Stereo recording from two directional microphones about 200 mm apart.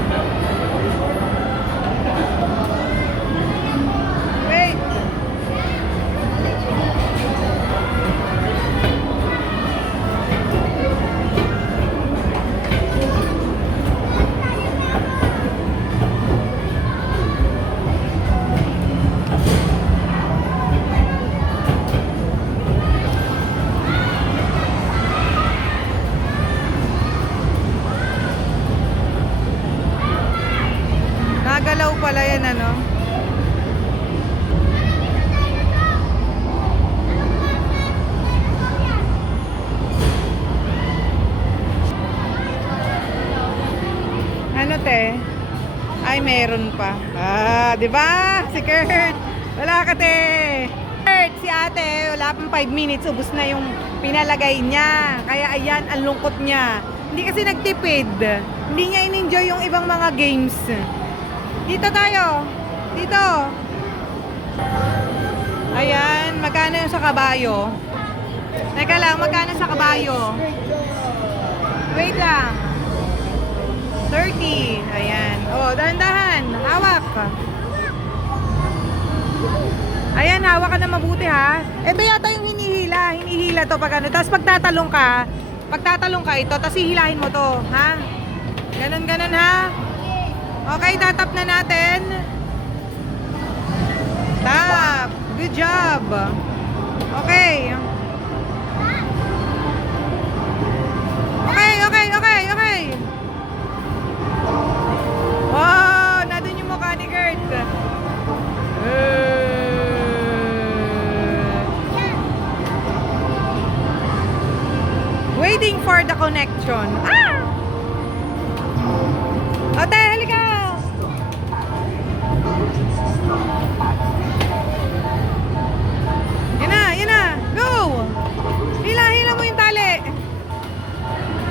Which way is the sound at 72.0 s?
10° right (ahead or behind).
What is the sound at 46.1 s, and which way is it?
A woman's voice, centre (ahead or behind).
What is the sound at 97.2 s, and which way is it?
Speech, 5° right (ahead or behind).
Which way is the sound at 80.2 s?
5° right (ahead or behind).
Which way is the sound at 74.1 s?
5° right (ahead or behind).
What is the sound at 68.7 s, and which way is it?
Speech, 5° right (ahead or behind).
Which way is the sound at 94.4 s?
Centre (ahead or behind).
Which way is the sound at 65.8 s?
5° left (ahead or behind).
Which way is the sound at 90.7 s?
Centre (ahead or behind).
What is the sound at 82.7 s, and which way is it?
Speech, 10° right (ahead or behind).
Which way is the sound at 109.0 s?
5° left (ahead or behind).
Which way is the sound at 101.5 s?
Centre (ahead or behind).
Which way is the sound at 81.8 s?
20° right (ahead or behind).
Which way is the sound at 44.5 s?
10° left (ahead or behind).